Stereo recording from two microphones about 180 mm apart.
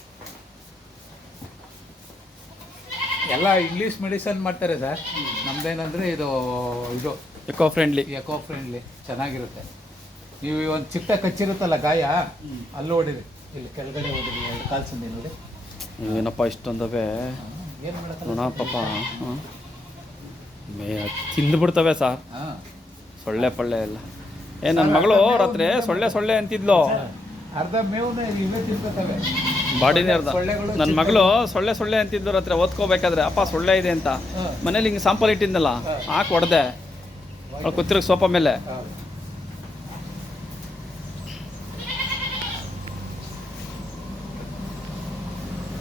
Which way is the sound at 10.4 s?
5° right (ahead or behind).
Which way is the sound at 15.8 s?
Centre (ahead or behind).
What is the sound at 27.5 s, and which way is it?
Speech, 30° right (ahead or behind).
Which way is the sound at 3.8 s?
10° left (ahead or behind).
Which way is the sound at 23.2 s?
Centre (ahead or behind).